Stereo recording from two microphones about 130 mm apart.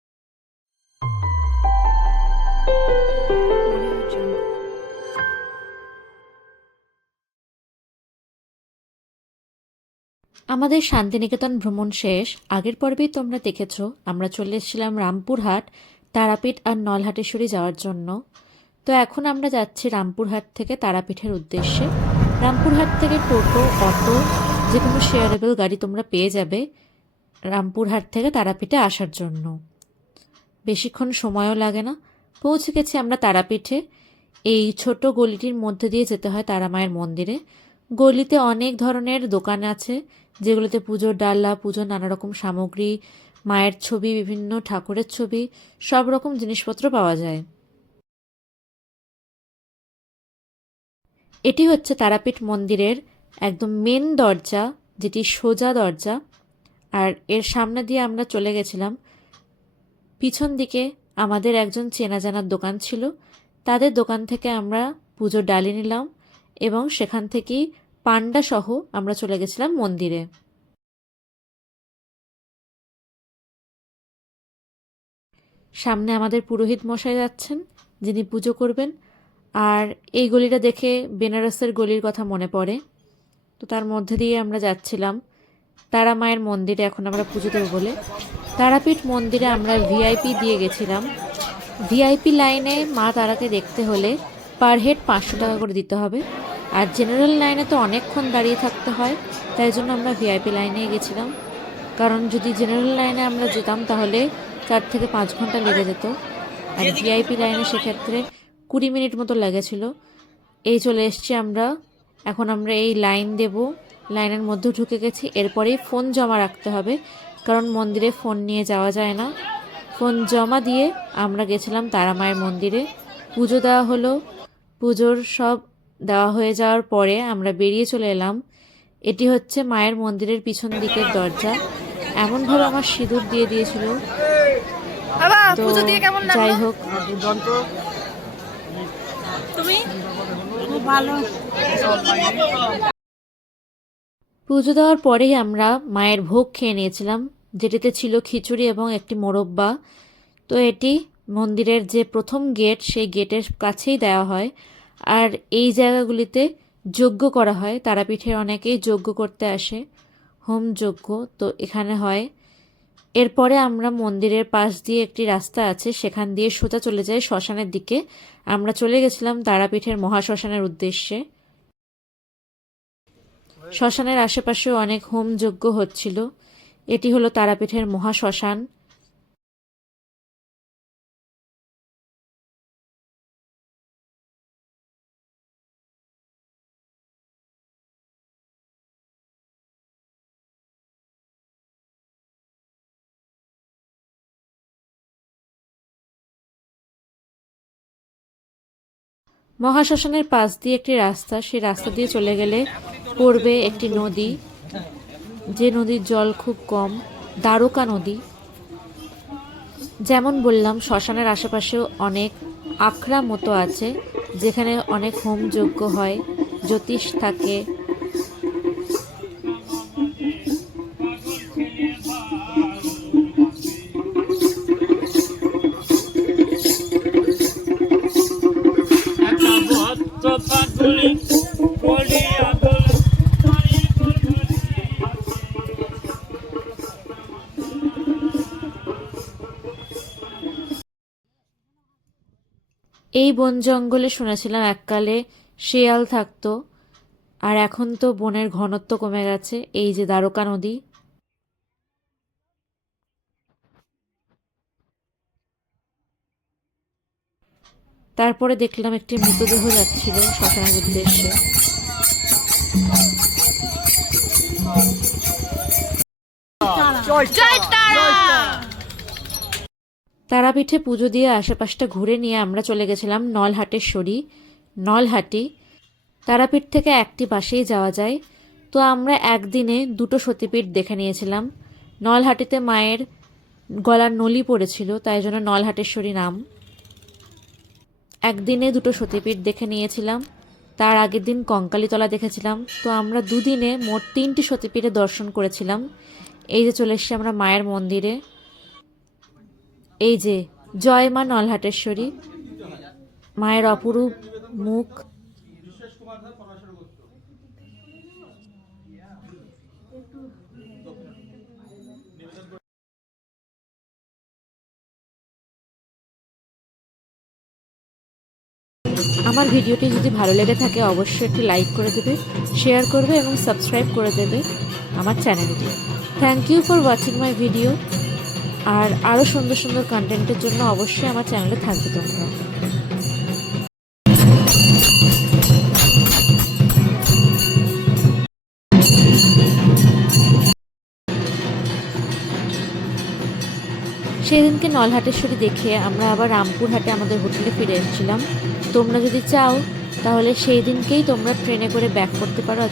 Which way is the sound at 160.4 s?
30° left (ahead or behind).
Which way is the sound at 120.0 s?
35° left (ahead or behind).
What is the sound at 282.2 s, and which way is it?
A woman's voice, 40° left (ahead or behind).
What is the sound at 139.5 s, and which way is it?
Chatter, 20° left (ahead or behind).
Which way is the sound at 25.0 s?
45° left (ahead or behind).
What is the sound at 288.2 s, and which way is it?
Speech, 40° left (ahead or behind).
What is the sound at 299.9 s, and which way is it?
Speech, 40° left (ahead or behind).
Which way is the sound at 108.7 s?
40° left (ahead or behind).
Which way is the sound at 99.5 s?
45° left (ahead or behind).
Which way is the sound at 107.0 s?
45° left (ahead or behind).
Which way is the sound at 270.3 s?
45° left (ahead or behind).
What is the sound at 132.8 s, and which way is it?
A woman's voice, 40° left (ahead or behind).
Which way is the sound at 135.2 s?
15° right (ahead or behind).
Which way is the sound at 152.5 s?
45° left (ahead or behind).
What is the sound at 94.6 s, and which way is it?
A woman's voice, 45° left (ahead or behind).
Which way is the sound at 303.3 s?
40° left (ahead or behind).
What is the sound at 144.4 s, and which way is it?
A woman's voice, 40° left (ahead or behind).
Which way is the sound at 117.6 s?
40° left (ahead or behind).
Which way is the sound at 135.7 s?
20° right (ahead or behind).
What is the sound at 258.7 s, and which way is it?
A woman's voice, 45° left (ahead or behind).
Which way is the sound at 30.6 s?
40° left (ahead or behind).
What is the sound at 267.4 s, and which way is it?
Speech, centre (ahead or behind).